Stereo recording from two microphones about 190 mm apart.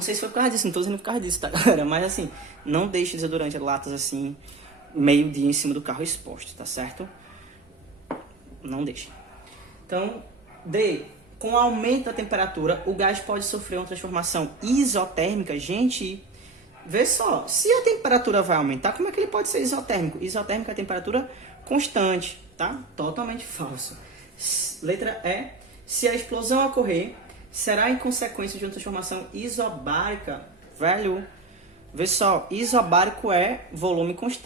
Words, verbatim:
Não sei se foi por causa disso, não tô dizendo por causa disso, tá, galera? Mas assim, não deixe desodorante latas assim, meio-dia em cima do carro exposto, tá certo? Não deixe. Então, D. Com o aumento da temperatura, o gás pode sofrer uma transformação isotérmica. Gente, vê só, se a temperatura vai aumentar, como é que ele pode ser isotérmico? Isotérmico é a temperatura constante, tá? Totalmente falso. Letra E. Se a explosão ocorrer, será em consequência de uma transformação isobárica. Velho, vê só, isobárico é volume constante.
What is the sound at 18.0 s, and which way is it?
Speech, 35° right (ahead or behind).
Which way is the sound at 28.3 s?
50° right (ahead or behind).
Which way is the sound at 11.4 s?
45° right (ahead or behind).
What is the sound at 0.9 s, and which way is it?
A woman's voice, 25° right (ahead or behind).